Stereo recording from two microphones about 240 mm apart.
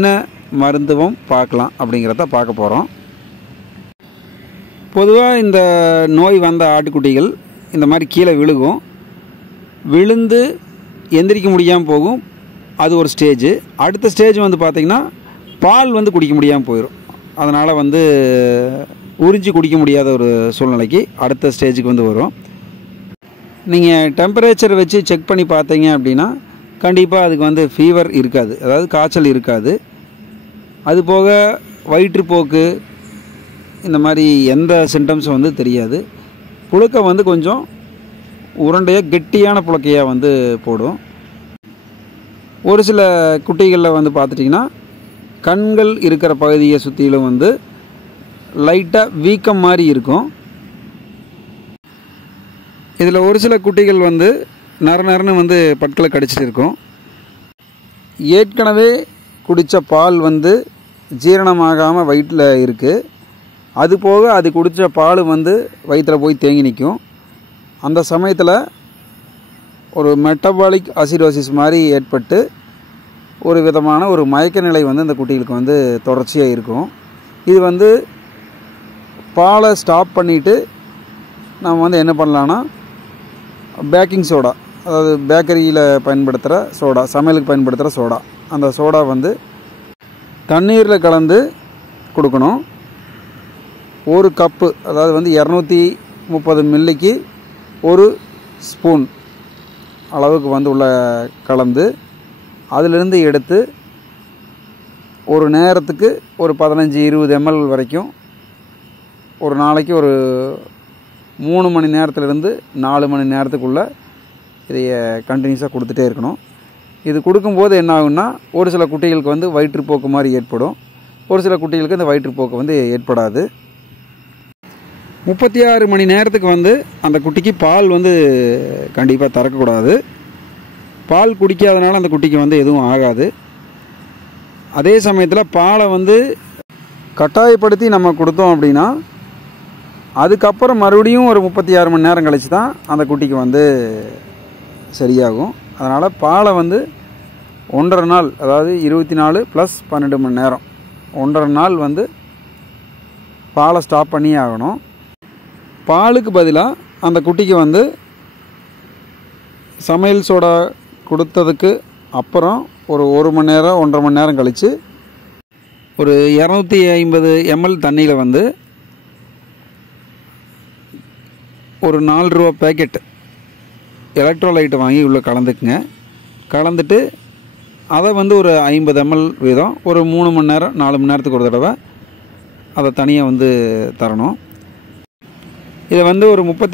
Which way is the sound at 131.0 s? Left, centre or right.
Left.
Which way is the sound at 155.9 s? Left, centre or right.
Left.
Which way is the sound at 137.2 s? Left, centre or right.
Centre.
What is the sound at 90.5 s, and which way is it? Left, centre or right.
Speech, centre.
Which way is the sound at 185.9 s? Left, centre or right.
Left.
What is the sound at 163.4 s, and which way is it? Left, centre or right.
Speech, centre.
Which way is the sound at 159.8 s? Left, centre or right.
Left.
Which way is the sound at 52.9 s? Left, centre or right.
Left.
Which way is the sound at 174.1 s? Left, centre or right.
Left.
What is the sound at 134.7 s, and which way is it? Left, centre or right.
Speech, left.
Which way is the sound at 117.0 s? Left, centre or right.
Centre.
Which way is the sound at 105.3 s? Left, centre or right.
Centre.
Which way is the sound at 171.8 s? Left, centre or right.
Left.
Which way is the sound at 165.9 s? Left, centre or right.
Left.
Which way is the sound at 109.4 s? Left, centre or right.
Centre.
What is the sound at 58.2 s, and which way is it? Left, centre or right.
Speech, left.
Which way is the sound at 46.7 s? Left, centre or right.
Left.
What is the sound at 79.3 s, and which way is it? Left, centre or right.
Speech, centre.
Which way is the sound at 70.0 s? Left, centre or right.
Left.